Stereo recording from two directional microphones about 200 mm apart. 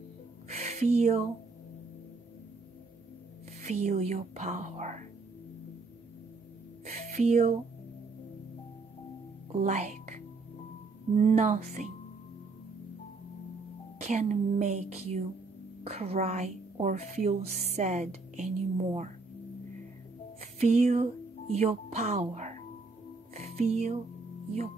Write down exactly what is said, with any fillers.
Feel, feel your power. Feel like nothing can make you cry or feel sad anymore. Feel your power. Feel your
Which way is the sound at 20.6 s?
35° right (ahead or behind).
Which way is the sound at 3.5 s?
35° right (ahead or behind).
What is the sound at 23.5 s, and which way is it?
A woman's voice, 35° right (ahead or behind).